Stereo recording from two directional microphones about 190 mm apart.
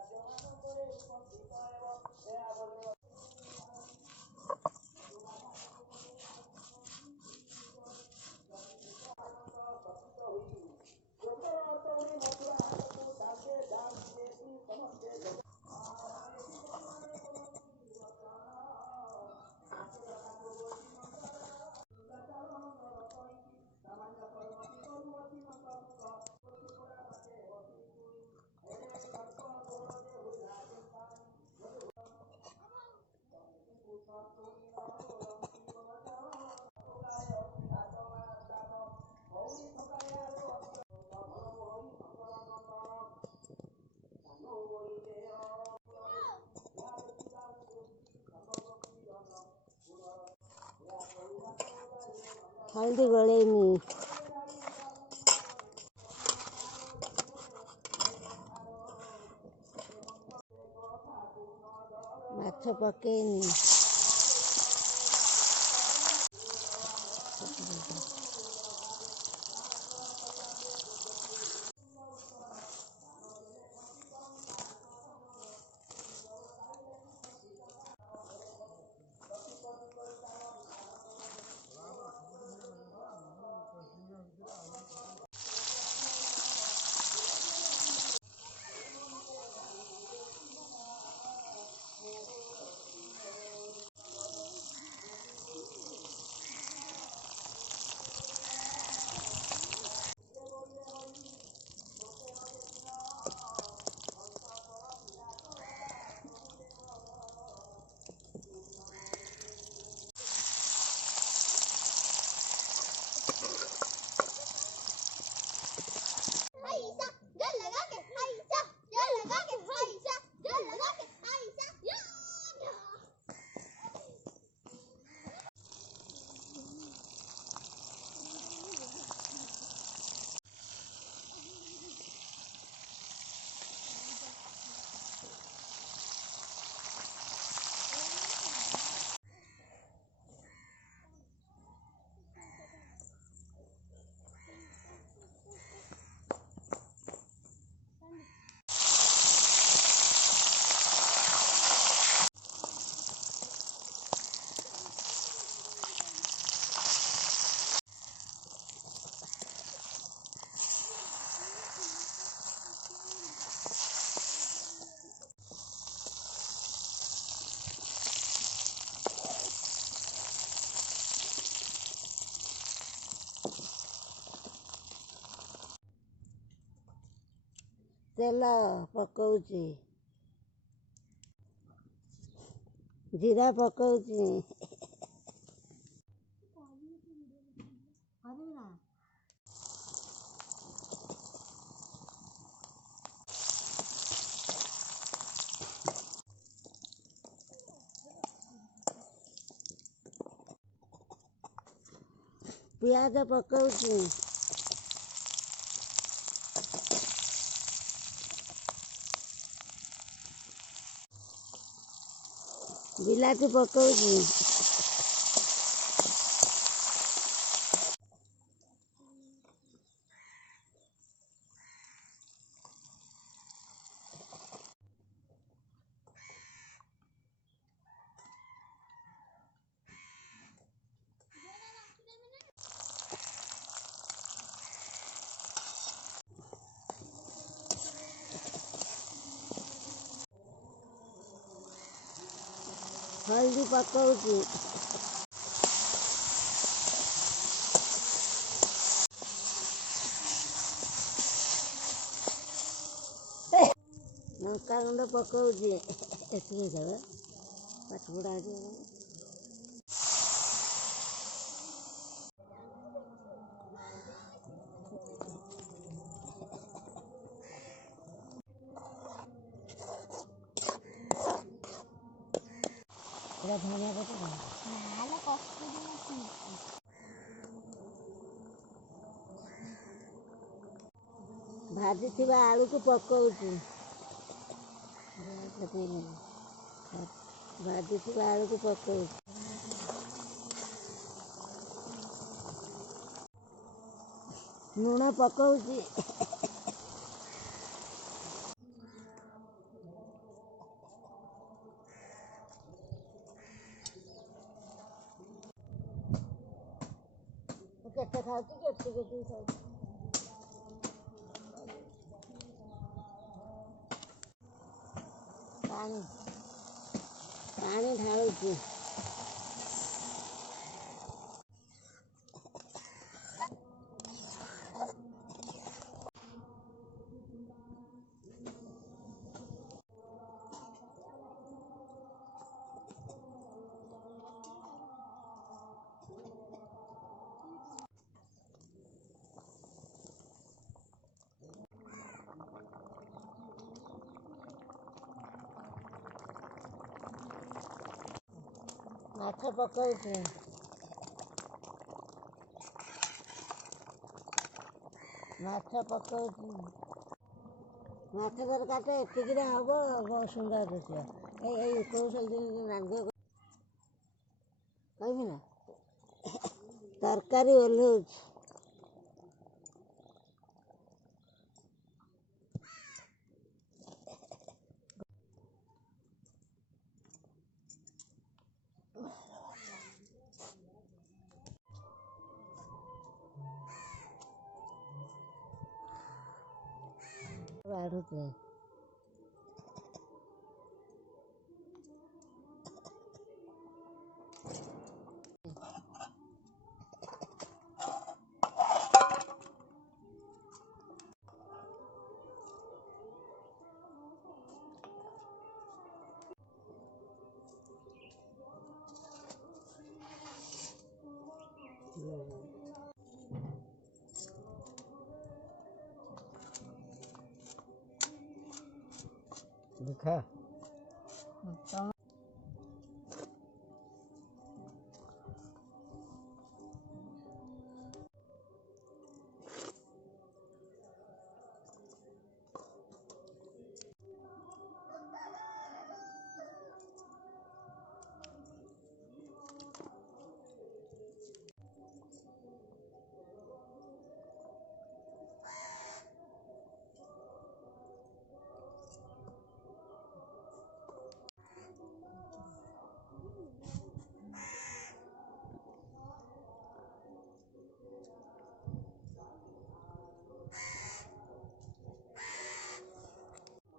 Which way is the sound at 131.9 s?
40° right (ahead or behind).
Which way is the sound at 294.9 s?
35° left (ahead or behind).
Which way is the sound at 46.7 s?
25° left (ahead or behind).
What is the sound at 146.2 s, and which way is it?
Walk, 60° left (ahead or behind).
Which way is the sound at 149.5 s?
Centre (ahead or behind).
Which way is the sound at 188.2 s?
10° left (ahead or behind).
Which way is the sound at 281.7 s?
60° left (ahead or behind).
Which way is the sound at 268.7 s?
10° right (ahead or behind).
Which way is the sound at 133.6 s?
30° right (ahead or behind).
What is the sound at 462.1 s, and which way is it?
Crow, 35° left (ahead or behind).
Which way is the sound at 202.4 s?
70° left (ahead or behind).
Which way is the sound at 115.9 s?
Centre (ahead or behind).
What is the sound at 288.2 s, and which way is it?
Speech, 60° left (ahead or behind).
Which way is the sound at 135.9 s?
25° right (ahead or behind).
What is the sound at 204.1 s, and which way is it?
Frying, centre (ahead or behind).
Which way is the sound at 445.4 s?
35° left (ahead or behind).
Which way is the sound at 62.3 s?
45° left (ahead or behind).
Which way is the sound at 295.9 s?
40° left (ahead or behind).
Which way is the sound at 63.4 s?
Centre (ahead or behind).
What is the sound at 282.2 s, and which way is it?
Speech, 65° left (ahead or behind).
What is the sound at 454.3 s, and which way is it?
Crow, 35° left (ahead or behind).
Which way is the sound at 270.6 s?
15° left (ahead or behind).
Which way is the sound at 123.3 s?
40° right (ahead or behind).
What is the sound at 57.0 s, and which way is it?
Printer, centre (ahead or behind).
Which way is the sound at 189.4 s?
Centre (ahead or behind).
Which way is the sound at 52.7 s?
25° left (ahead or behind).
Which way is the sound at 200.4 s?
35° left (ahead or behind).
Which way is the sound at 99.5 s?
5° left (ahead or behind).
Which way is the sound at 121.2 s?
40° right (ahead or behind).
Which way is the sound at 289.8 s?
Centre (ahead or behind).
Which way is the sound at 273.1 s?
Centre (ahead or behind).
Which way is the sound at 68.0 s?
5° right (ahead or behind).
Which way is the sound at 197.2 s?
5° right (ahead or behind).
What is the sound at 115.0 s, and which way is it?
Water, 10° right (ahead or behind).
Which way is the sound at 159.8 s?
5° right (ahead or behind).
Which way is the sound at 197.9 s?
5° right (ahead or behind).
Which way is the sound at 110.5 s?
5° left (ahead or behind).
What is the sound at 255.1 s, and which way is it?
Speech, 60° left (ahead or behind).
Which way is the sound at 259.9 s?
Centre (ahead or behind).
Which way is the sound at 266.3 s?
30° left (ahead or behind).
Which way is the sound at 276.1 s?
Centre (ahead or behind).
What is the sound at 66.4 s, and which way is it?
Water, 10° right (ahead or behind).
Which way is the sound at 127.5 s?
Centre (ahead or behind).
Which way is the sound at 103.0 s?
Centre (ahead or behind).